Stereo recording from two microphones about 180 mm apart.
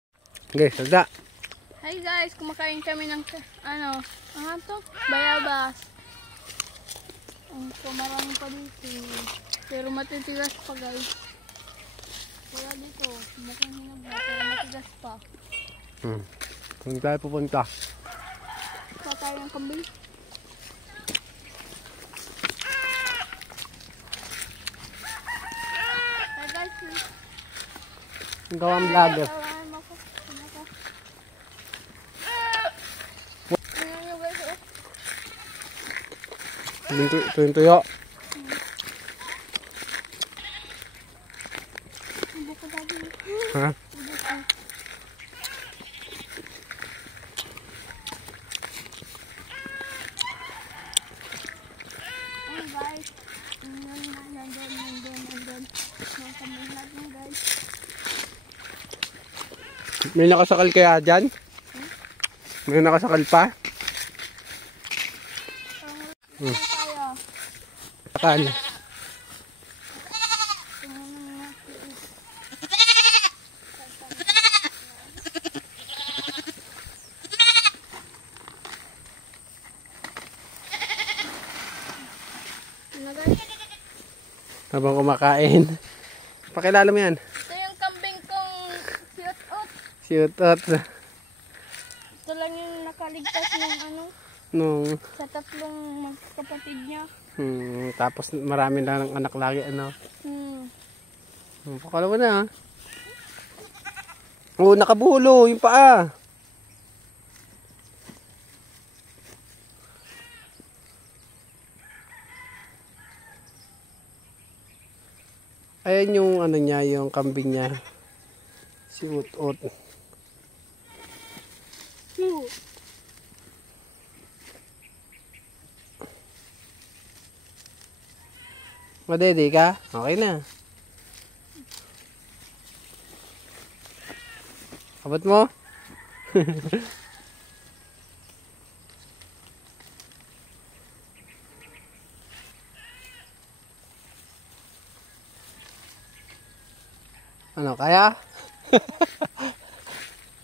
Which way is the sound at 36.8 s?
15° left (ahead or behind).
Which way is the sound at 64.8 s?
25° right (ahead or behind).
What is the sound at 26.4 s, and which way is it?
Chicken, 75° left (ahead or behind).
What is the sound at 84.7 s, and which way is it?
Speech, 15° right (ahead or behind).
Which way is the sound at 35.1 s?
90° left.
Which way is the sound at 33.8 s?
60° left (ahead or behind).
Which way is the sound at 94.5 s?
15° right (ahead or behind).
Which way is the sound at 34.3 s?
80° left.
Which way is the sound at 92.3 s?
30° right (ahead or behind).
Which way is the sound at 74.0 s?
65° left (ahead or behind).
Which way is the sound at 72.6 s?
35° left (ahead or behind).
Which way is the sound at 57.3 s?
90° left.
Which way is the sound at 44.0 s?
85° left.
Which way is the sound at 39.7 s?
80° left.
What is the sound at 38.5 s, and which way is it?
Splash, 75° left (ahead or behind).